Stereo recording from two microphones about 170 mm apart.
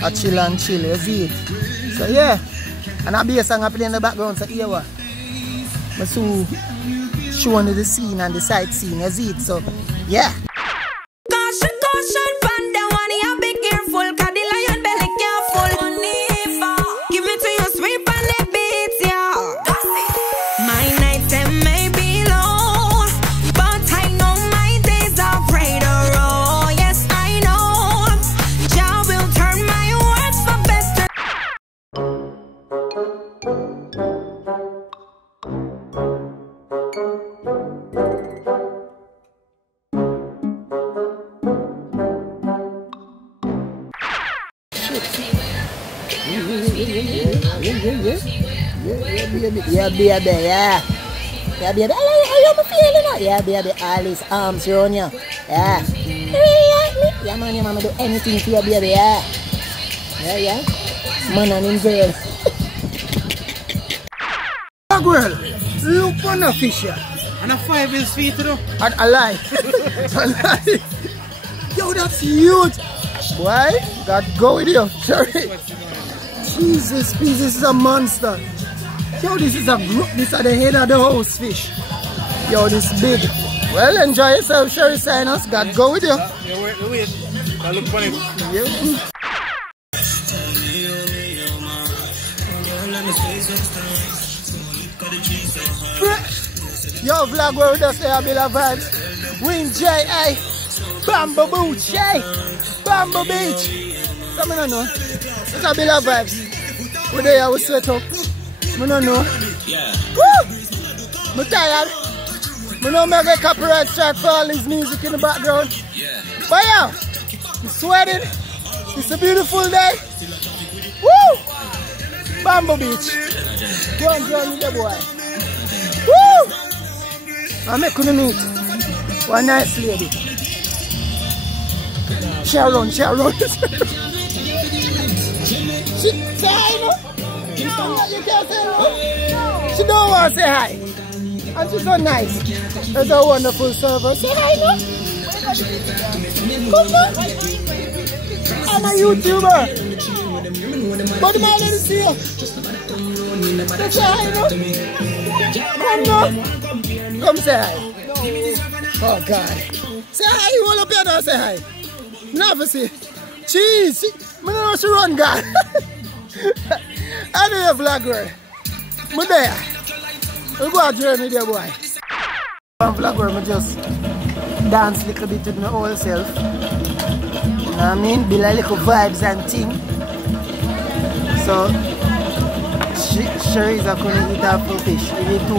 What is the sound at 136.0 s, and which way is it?
Music, 25° left (ahead or behind).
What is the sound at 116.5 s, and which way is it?
Speech, 5° right (ahead or behind).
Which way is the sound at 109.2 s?
50° left (ahead or behind).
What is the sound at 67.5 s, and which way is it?
Speech, 75° right (ahead or behind).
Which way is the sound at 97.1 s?
5° right (ahead or behind).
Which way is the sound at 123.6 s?
60° right (ahead or behind).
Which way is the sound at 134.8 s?
65° right (ahead or behind).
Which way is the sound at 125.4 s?
65° left (ahead or behind).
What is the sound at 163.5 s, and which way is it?
Speech, 65° right (ahead or behind).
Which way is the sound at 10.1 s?
Centre (ahead or behind).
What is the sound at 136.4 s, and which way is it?
Speech, 45° left (ahead or behind).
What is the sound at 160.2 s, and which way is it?
Speech, 70° right (ahead or behind).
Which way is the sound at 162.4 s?
70° right (ahead or behind).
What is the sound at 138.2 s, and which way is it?
Speech, 50° left (ahead or behind).